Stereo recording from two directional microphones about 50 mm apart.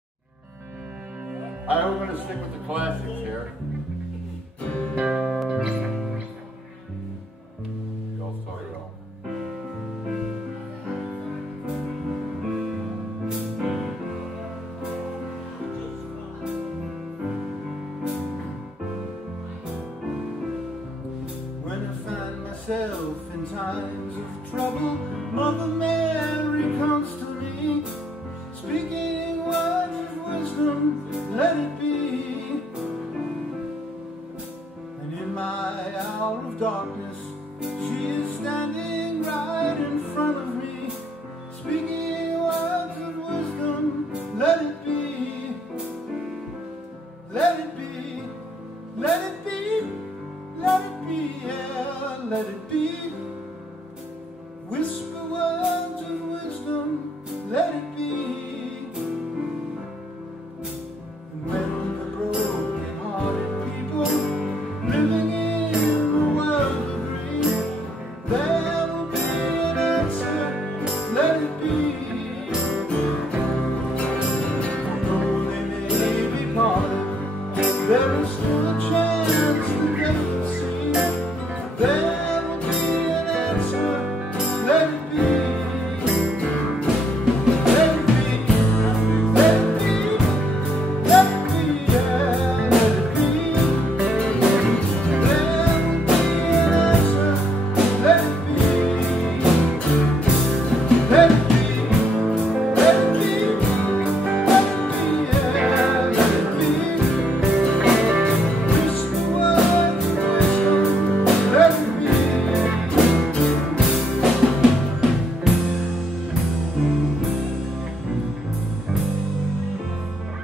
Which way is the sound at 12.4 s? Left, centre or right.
Centre.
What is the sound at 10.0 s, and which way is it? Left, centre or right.
Music, centre.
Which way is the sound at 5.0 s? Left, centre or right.
Centre.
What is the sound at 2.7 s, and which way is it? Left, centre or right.
Speech, right.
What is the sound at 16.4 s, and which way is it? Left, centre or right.
Music, centre.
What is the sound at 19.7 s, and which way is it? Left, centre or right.
Music, centre.